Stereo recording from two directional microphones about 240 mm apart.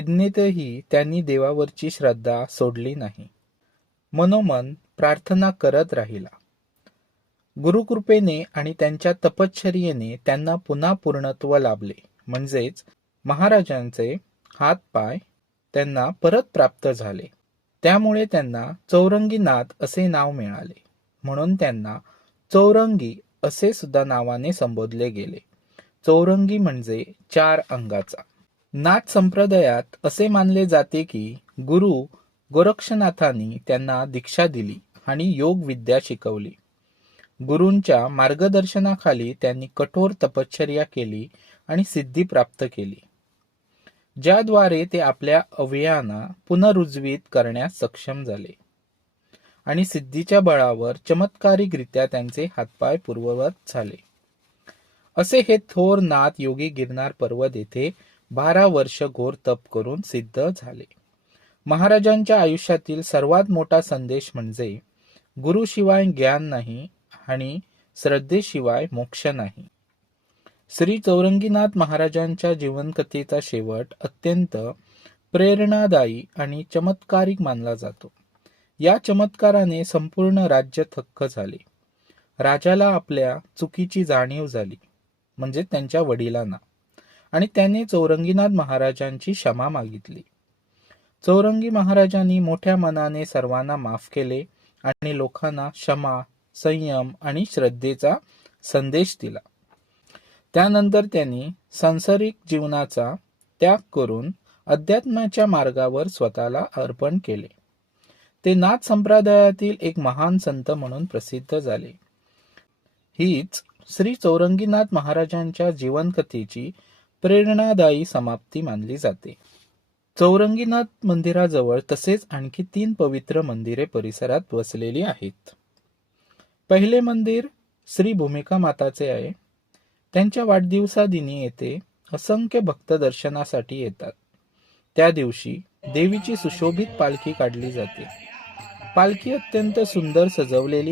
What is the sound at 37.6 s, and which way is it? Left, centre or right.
Speech, left.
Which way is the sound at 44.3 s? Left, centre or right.
Left.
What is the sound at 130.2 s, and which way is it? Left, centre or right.
Speech, left.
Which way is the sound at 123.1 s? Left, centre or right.
Left.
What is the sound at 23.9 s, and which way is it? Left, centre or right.
Speech, left.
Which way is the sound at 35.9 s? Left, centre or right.
Left.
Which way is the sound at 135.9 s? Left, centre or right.
Left.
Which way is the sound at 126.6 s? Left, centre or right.
Left.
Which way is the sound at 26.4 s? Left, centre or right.
Left.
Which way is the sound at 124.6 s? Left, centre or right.
Left.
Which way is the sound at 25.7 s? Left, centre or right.
Left.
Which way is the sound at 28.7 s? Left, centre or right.
Left.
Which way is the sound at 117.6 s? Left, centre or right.
Left.